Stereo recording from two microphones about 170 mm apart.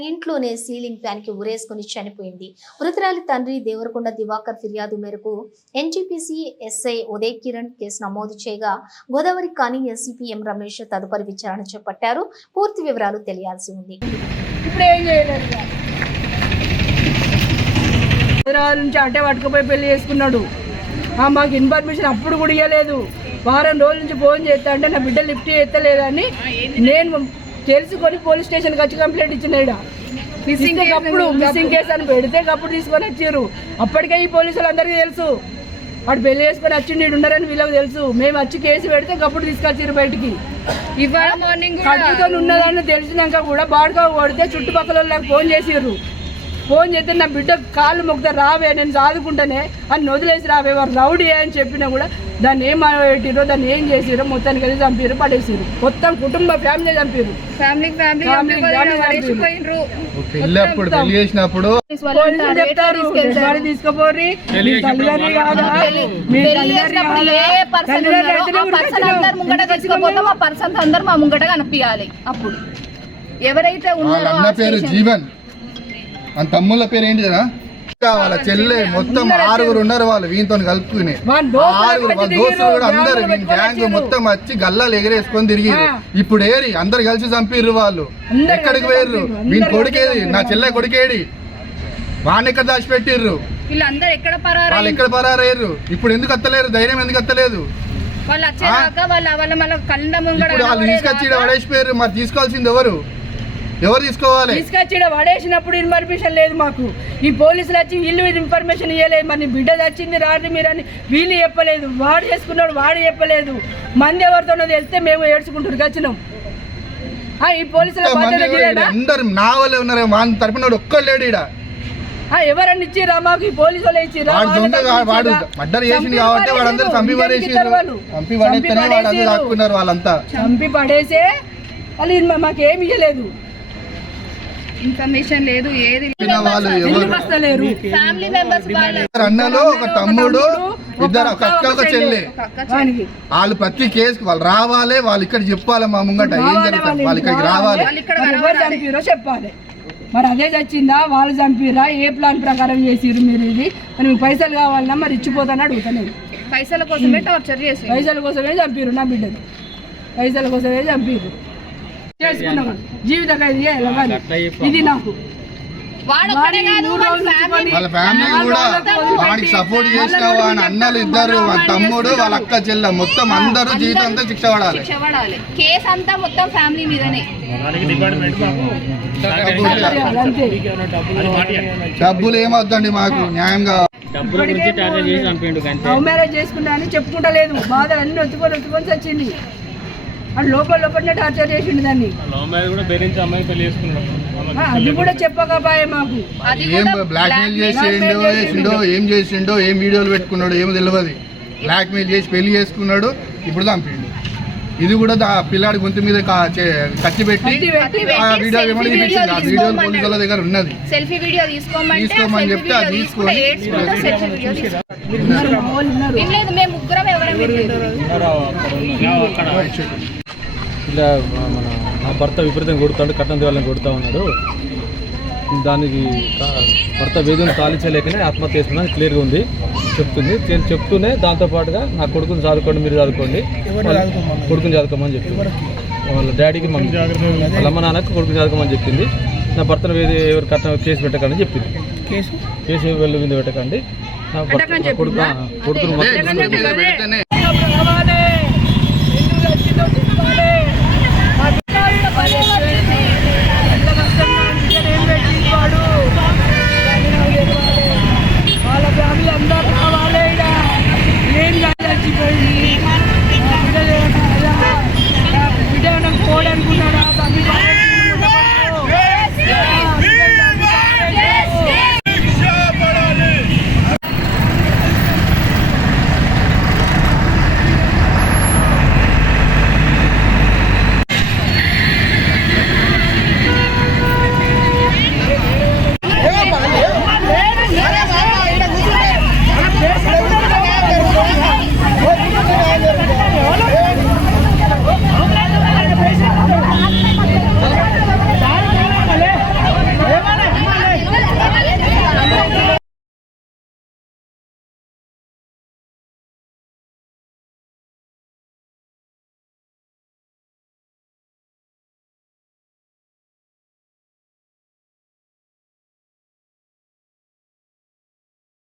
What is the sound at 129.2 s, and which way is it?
A man's voice, 15° left (ahead or behind).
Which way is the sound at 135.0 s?
70° left (ahead or behind).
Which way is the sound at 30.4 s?
75° left (ahead or behind).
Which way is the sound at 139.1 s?
15° left (ahead or behind).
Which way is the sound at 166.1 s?
40° left (ahead or behind).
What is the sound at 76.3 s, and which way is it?
Speech, 35° right (ahead or behind).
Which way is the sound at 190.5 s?
20° left (ahead or behind).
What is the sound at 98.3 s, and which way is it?
Speech, 90° left.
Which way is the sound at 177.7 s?
45° right (ahead or behind).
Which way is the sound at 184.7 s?
90° left.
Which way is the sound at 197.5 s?
Centre (ahead or behind).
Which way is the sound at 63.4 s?
5° right (ahead or behind).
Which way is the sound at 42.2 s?
25° left (ahead or behind).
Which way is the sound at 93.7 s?
85° left.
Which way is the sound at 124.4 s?
10° left (ahead or behind).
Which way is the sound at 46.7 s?
25° left (ahead or behind).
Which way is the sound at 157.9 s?
30° left (ahead or behind).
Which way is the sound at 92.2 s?
15° left (ahead or behind).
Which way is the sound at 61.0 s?
5° right (ahead or behind).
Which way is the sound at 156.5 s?
65° left (ahead or behind).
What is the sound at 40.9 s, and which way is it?
A man's voice, 75° left (ahead or behind).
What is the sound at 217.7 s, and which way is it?
Speech, 45° right (ahead or behind).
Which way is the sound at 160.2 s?
35° left (ahead or behind).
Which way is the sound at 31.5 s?
30° left (ahead or behind).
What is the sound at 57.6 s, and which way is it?
A woman's voice, 70° left (ahead or behind).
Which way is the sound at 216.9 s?
35° left (ahead or behind).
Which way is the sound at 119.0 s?
5° left (ahead or behind).